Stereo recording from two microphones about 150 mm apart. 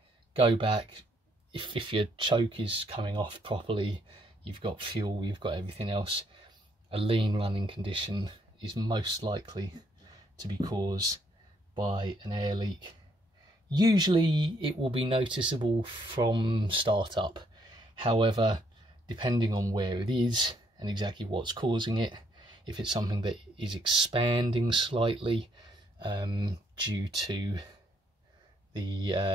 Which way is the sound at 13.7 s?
30° right (ahead or behind).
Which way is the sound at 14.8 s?
35° right (ahead or behind).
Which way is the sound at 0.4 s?
35° right (ahead or behind).